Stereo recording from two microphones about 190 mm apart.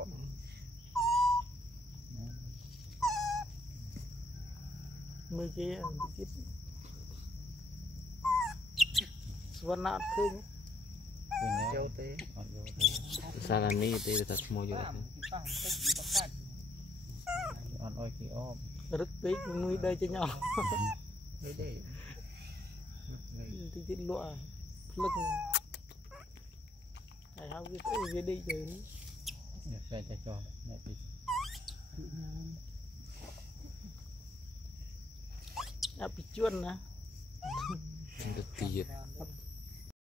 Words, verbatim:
mưa kia chết xuân nát khinh dâu té salami té là mua dâu ăn oi kia ôm rất tiếc nuôi đây cho nhỏ đấy để tí lụa lưng này không biết cái đi chơi xe cho cho áp chuôn nè được tiệt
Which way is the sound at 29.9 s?
25° right (ahead or behind).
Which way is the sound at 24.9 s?
5° left (ahead or behind).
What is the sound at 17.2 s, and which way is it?
Dog, centre (ahead or behind).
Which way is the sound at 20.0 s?
5° left (ahead or behind).